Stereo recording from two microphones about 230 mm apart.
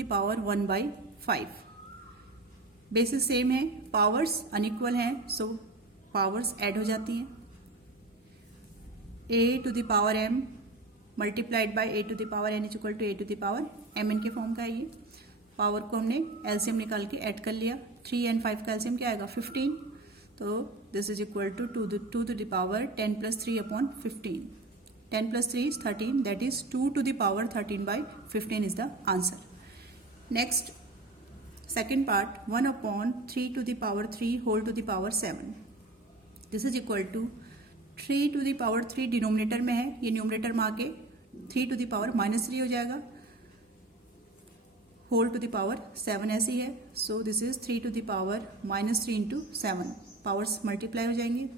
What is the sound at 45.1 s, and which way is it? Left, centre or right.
A woman's voice, right.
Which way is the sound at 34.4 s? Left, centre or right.
Right.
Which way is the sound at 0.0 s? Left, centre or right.
Right.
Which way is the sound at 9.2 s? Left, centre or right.
Right.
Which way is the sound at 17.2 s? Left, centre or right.
Right.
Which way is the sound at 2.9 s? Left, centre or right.
Right.